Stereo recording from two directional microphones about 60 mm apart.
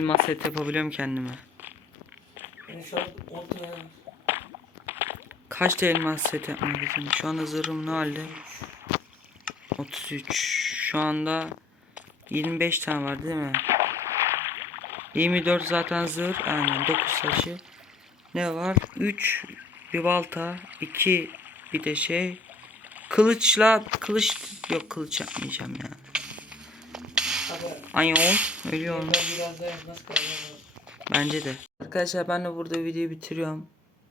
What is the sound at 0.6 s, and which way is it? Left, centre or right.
Speech, right.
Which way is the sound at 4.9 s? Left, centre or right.
Right.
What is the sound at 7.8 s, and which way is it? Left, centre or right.
Speech, centre.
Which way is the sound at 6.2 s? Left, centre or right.
Right.